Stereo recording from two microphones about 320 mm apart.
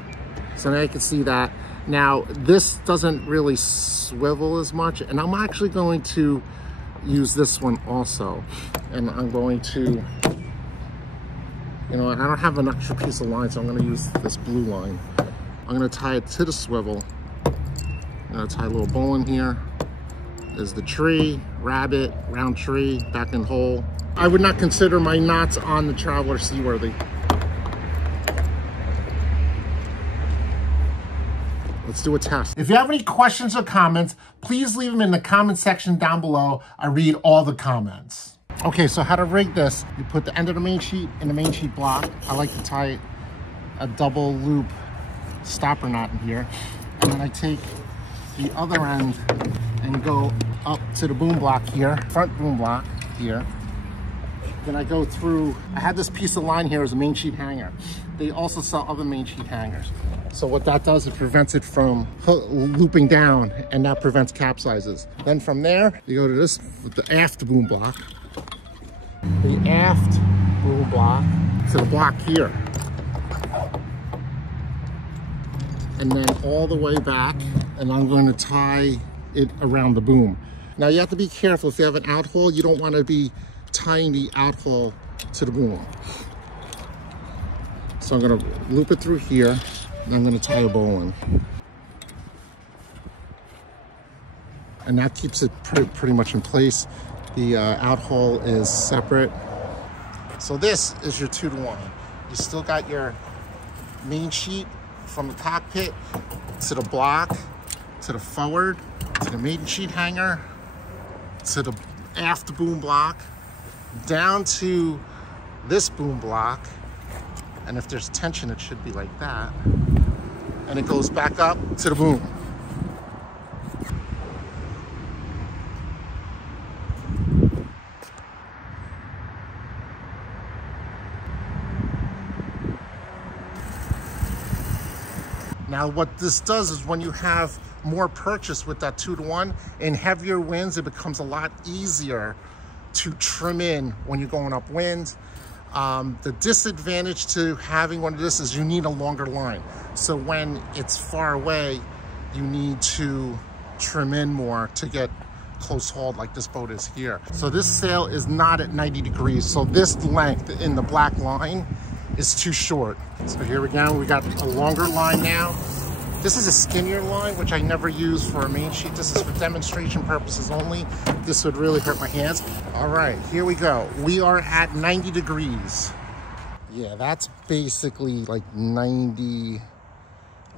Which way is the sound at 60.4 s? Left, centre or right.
Centre.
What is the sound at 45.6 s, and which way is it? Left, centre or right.
Speech, centre.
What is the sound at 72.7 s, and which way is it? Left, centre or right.
Mechanisms, centre.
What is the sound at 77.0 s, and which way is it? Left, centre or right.
Speech, centre.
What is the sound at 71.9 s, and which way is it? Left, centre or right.
Speech, centre.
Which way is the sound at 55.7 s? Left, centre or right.
Centre.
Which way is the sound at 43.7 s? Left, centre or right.
Centre.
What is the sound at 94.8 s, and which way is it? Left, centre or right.
Speech, right.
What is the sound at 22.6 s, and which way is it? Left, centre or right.
Speech, centre.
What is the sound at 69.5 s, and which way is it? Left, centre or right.
Speech, left.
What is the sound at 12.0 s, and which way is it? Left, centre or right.
Speech, centre.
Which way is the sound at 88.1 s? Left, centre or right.
Right.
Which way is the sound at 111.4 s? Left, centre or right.
Centre.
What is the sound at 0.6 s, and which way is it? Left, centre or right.
Speech, centre.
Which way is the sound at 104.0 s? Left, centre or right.
Centre.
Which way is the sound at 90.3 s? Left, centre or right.
Right.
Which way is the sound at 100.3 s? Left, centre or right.
Centre.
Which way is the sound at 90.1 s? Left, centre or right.
Right.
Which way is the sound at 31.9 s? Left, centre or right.
Centre.